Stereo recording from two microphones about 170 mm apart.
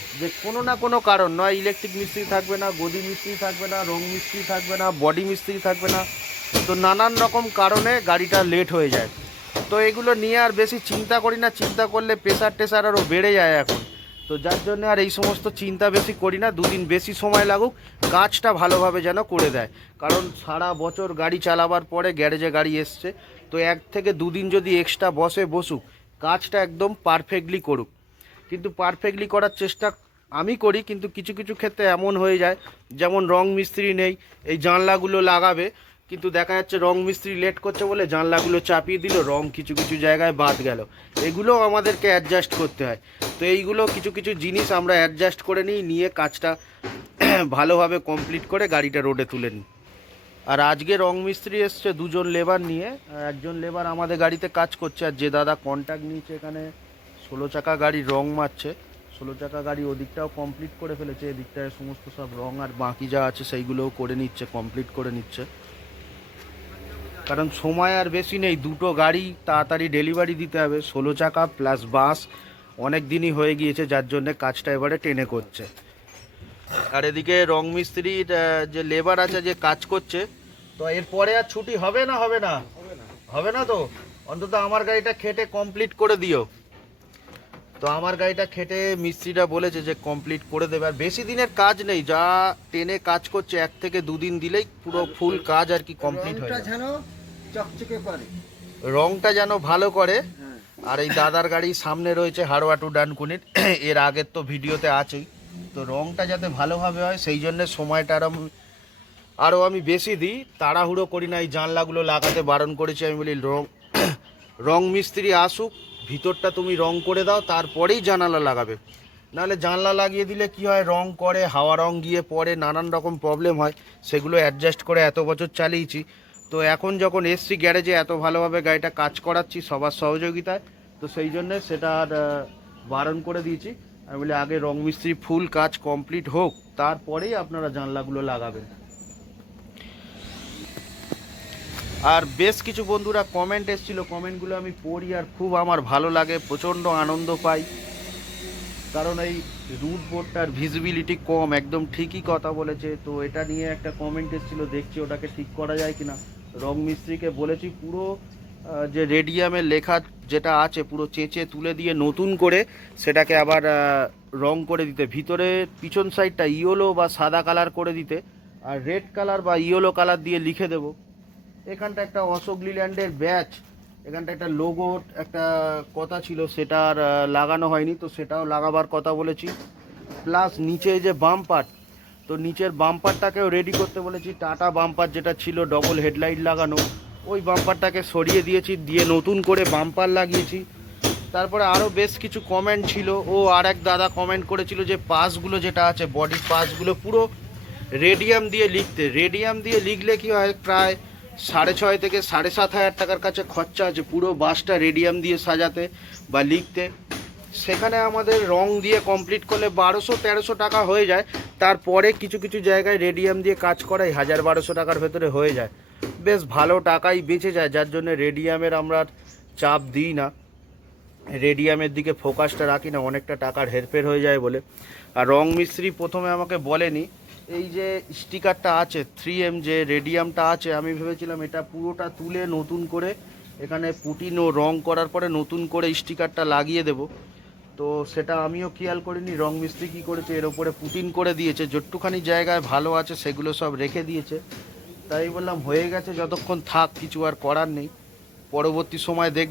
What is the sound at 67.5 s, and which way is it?
A man's voice, 10° right (ahead or behind).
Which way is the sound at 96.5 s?
20° right (ahead or behind).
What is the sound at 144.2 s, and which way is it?
Speech, 15° left (ahead or behind).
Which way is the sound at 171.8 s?
25° right (ahead or behind).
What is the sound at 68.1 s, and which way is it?
Speech, 10° right (ahead or behind).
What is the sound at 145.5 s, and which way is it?
Speech, 5° right (ahead or behind).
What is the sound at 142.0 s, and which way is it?
Speech, centre (ahead or behind).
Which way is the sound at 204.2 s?
10° right (ahead or behind).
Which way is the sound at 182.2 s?
15° right (ahead or behind).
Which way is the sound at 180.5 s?
10° right (ahead or behind).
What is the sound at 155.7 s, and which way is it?
Speech, 10° left (ahead or behind).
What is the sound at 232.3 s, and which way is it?
Speech, 5° left (ahead or behind).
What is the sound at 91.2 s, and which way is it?
Speech, centre (ahead or behind).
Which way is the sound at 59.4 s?
15° left (ahead or behind).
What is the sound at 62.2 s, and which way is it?
Speech, 15° left (ahead or behind).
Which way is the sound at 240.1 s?
15° left (ahead or behind).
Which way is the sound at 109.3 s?
Centre (ahead or behind).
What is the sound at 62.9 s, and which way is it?
Speech, centre (ahead or behind).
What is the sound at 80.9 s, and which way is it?
Speech, 15° left (ahead or behind).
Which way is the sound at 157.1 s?
Centre (ahead or behind).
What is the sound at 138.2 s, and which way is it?
A man's voice, 20° left (ahead or behind).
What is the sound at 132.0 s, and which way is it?
Speech, 10° left (ahead or behind).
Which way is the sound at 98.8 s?
Centre (ahead or behind).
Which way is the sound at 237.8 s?
10° left (ahead or behind).